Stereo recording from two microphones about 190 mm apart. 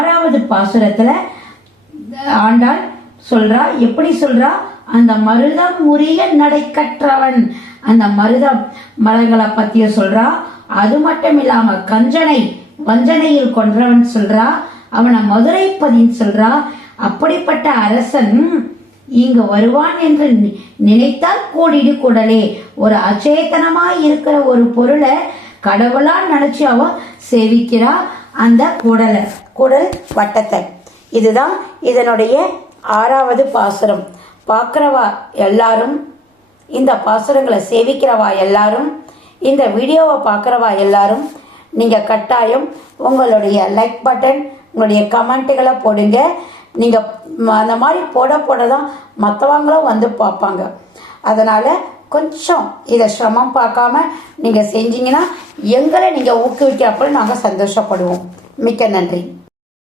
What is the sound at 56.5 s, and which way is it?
Speech, 25° left (ahead or behind).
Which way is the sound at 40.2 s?
30° left (ahead or behind).